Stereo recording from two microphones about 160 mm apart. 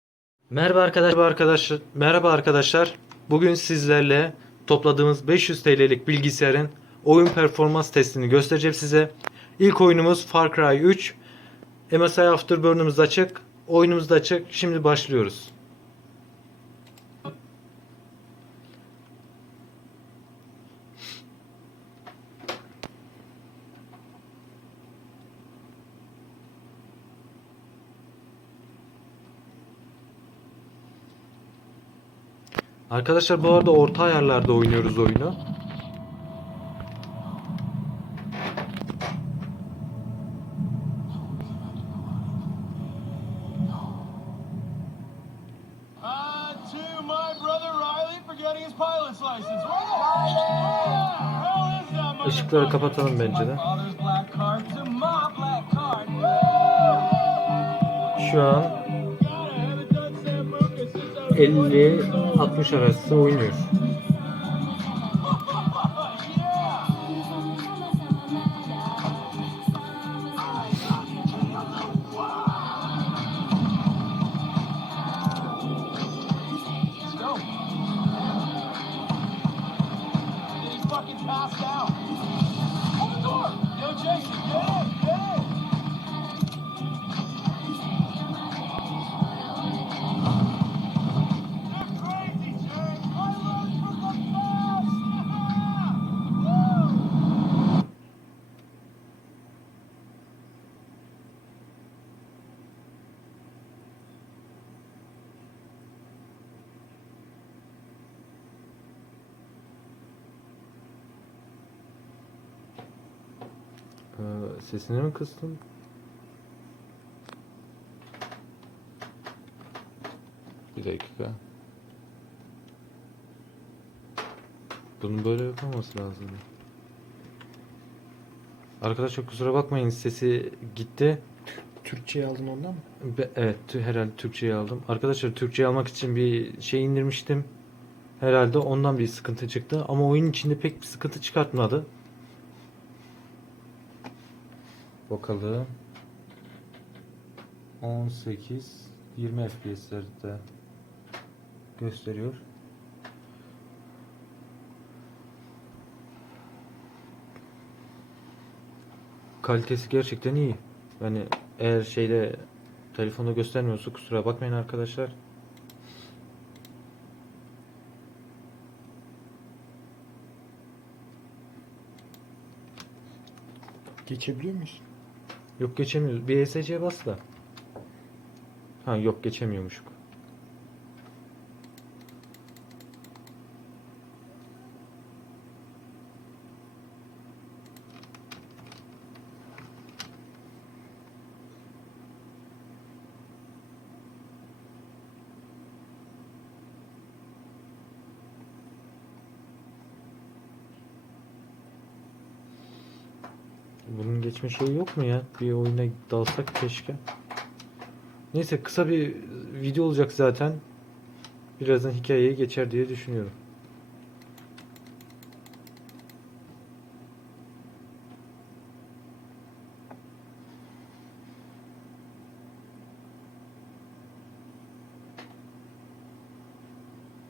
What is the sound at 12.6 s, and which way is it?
Speech, 20° left (ahead or behind).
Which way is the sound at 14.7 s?
15° left (ahead or behind).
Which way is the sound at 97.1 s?
Centre (ahead or behind).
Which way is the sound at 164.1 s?
15° left (ahead or behind).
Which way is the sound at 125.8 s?
20° left (ahead or behind).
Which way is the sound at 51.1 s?
25° left (ahead or behind).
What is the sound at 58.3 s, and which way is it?
Speech, centre (ahead or behind).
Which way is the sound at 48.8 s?
Centre (ahead or behind).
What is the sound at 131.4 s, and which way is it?
Speech, 85° right.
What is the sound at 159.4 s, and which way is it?
Speech, 10° left (ahead or behind).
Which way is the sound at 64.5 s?
40° left (ahead or behind).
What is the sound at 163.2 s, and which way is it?
Speech, centre (ahead or behind).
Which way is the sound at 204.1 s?
20° left (ahead or behind).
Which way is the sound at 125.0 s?
40° left (ahead or behind).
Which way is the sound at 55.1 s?
20° left (ahead or behind).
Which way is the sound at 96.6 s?
20° left (ahead or behind).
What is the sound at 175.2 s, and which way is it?
Speech, centre (ahead or behind).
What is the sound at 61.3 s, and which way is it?
A man's voice, 20° left (ahead or behind).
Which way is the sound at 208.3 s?
5° left (ahead or behind).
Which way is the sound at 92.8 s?
Centre (ahead or behind).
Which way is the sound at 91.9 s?
20° left (ahead or behind).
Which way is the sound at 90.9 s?
Centre (ahead or behind).